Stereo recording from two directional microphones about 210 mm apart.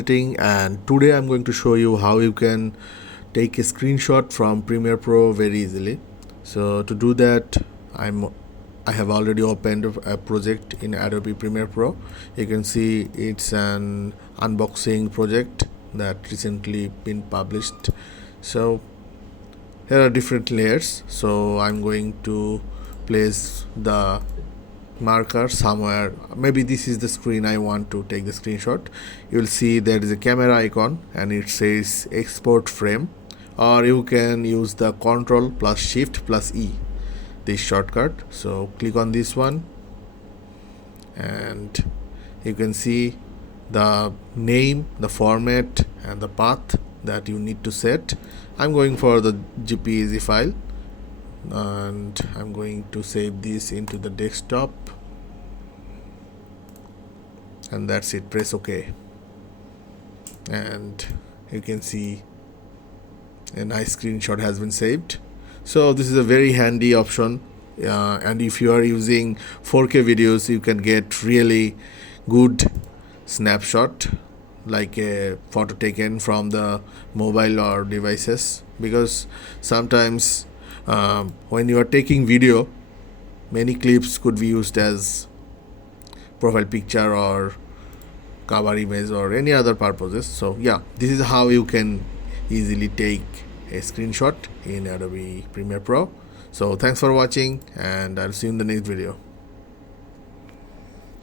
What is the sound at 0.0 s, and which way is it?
Speech, 55° left (ahead or behind).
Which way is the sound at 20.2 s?
50° left (ahead or behind).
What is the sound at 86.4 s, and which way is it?
Speech, 55° left (ahead or behind).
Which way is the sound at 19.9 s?
50° left (ahead or behind).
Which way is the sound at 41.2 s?
55° left (ahead or behind).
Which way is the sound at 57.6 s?
55° left (ahead or behind).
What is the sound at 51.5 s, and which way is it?
Speech, 55° left (ahead or behind).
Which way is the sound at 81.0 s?
55° left (ahead or behind).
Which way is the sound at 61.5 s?
50° left (ahead or behind).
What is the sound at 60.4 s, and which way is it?
Speech, 50° left (ahead or behind).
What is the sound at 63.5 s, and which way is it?
A man's voice, 50° left (ahead or behind).